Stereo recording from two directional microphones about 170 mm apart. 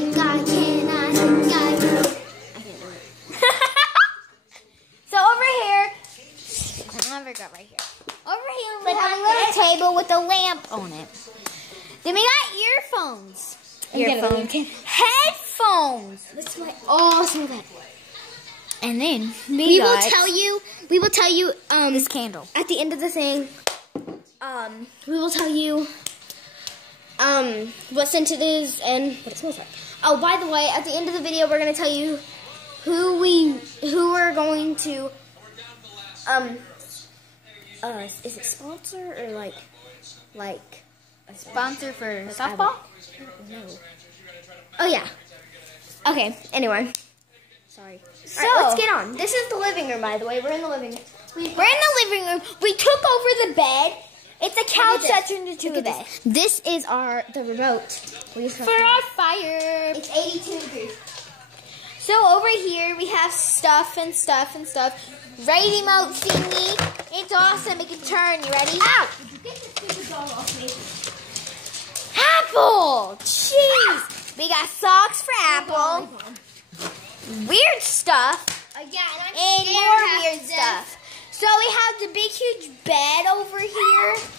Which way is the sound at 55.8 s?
Centre (ahead or behind).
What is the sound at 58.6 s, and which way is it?
A child's voice, 35° left (ahead or behind).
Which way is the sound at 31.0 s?
5° right (ahead or behind).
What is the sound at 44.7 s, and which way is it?
Speech, 20° right (ahead or behind).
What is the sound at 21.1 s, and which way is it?
Speech, 65° right (ahead or behind).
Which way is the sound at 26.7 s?
30° right (ahead or behind).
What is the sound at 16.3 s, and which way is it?
A child's voice, 50° right (ahead or behind).